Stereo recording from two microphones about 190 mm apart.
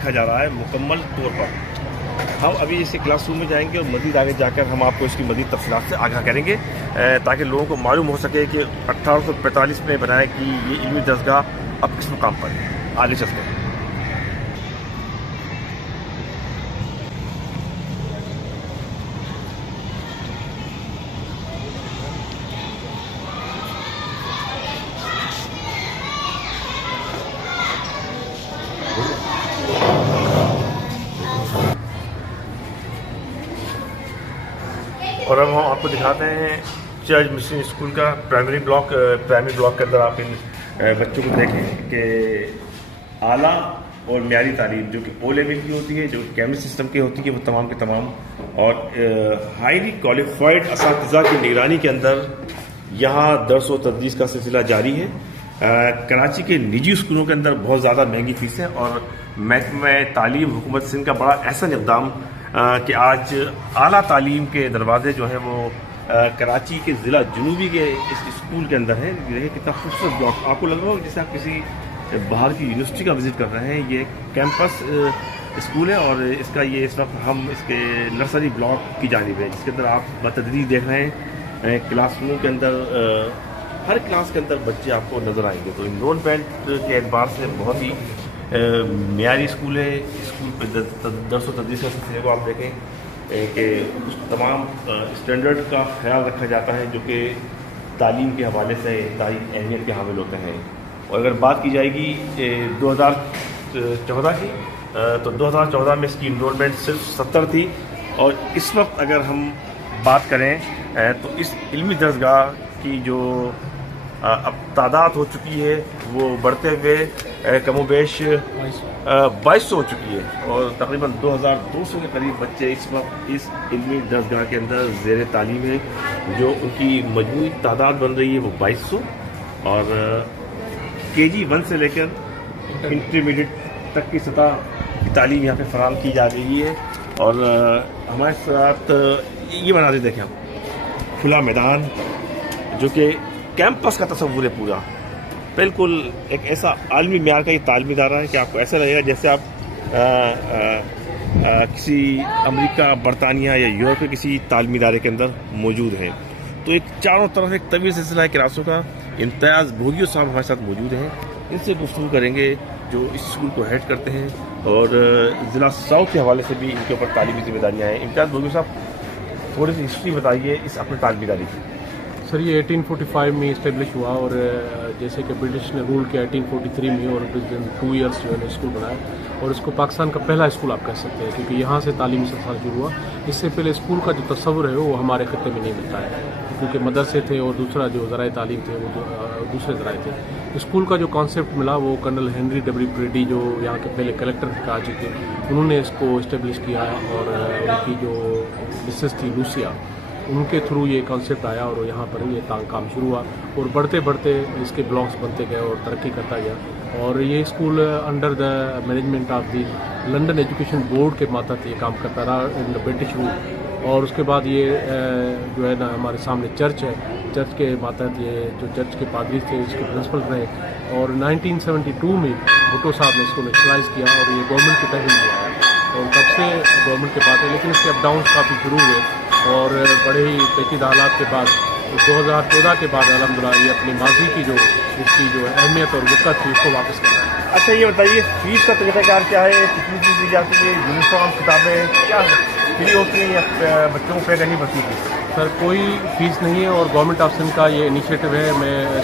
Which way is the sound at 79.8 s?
55° left (ahead or behind).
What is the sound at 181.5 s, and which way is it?
Speech, centre (ahead or behind).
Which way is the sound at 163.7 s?
70° right (ahead or behind).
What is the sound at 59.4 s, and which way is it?
A man's voice, 10° right (ahead or behind).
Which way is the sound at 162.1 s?
60° right (ahead or behind).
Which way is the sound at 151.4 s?
55° right (ahead or behind).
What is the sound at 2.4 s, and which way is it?
Speech, 50° left (ahead or behind).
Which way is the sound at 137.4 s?
40° right (ahead or behind).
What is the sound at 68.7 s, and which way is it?
Speech, 45° left (ahead or behind).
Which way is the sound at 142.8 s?
30° right (ahead or behind).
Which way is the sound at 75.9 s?
60° left (ahead or behind).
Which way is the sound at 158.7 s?
70° right (ahead or behind).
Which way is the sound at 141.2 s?
50° right (ahead or behind).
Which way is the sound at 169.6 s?
20° right (ahead or behind).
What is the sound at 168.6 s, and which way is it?
Speech, 5° right (ahead or behind).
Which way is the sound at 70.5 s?
35° left (ahead or behind).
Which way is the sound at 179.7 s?
5° right (ahead or behind).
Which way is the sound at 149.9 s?
40° right (ahead or behind).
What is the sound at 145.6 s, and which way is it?
Speech, 30° right (ahead or behind).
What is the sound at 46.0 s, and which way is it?
A man's voice, 70° right (ahead or behind).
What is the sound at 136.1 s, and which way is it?
Speech, 30° left (ahead or behind).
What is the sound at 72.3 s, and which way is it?
Speech, 55° left (ahead or behind).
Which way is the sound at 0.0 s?
50° left (ahead or behind).